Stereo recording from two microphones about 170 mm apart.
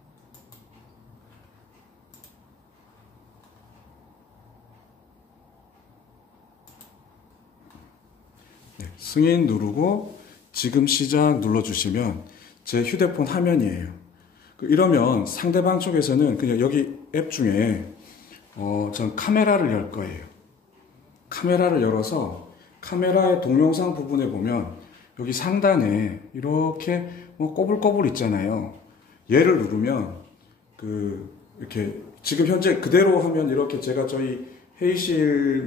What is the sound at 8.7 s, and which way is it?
Speech, 65° left (ahead or behind).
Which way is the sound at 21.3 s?
60° left (ahead or behind).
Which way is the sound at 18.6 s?
55° left (ahead or behind).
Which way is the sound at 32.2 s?
65° left (ahead or behind).